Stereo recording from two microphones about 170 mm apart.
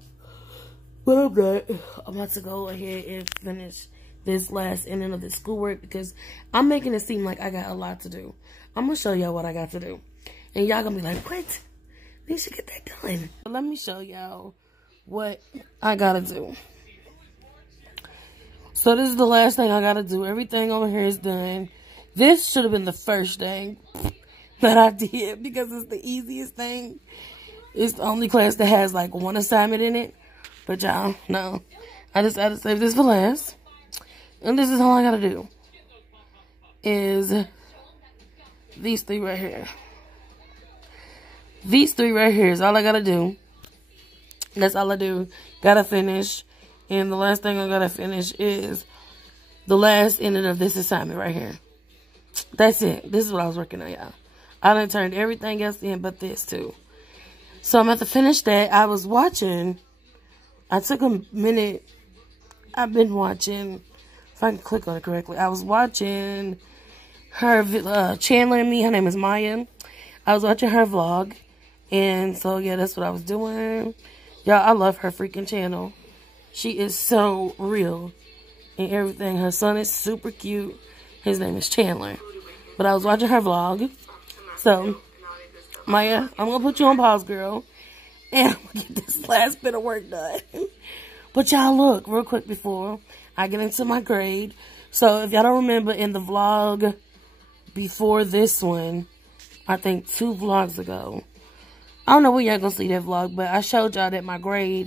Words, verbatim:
But I'm not. I'm about to go ahead and finish this last ending of the schoolwork because I'm making it seem like I got a lot to do. I'm going to show y'all what I got to do. And y'all going to be like, what? You should get that done. But let me show y'all what I got to do. So this is the last thing I got to do. Everything over here is done. This should have been the first thing that I did because it's the easiest thing. It's the only class that has like one assignment in it. But y'all, no. I just had to save this for last. And this is all I gotta do. Is these three right here. These three right here is all I gotta do. That's all I do. Gotta finish. And the last thing I gotta finish is the last ending of this assignment right here. That's it. This is what I was working on, y'all. I done turned everything else in but this too. So I'm about to finish that. I was watching. I took a minute. I've been watching. If I can click on it correctly. I was watching her, uh, Chandler and me. Her name is Maya. I was watching her vlog. And so, yeah, that's what I was doing. Y'all, I love her freaking channel. She is so real and everything. Her son is super cute. His name is Chandler. But I was watching her vlog. So, Maya, I'm going to put you on pause, girl. And I'm going to get this last bit of work done. But y'all, look, real quick before I get into my grade. So, if y'all don't remember, in the vlog before this one, I think two vlogs ago, I don't know when y'all going to see that vlog, but I showed y'all that my grade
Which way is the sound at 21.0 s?
20° right (ahead or behind).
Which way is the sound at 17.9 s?
15° right (ahead or behind).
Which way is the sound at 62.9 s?
25° right (ahead or behind).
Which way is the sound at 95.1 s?
15° right (ahead or behind).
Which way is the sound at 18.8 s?
20° right (ahead or behind).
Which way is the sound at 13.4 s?
15° right (ahead or behind).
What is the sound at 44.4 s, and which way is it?
A woman's voice, 5° right (ahead or behind).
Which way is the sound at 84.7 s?
10° right (ahead or behind).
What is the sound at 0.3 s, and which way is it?
Speech, 20° left (ahead or behind).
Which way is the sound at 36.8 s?
Centre (ahead or behind).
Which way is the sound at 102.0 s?
10° left (ahead or behind).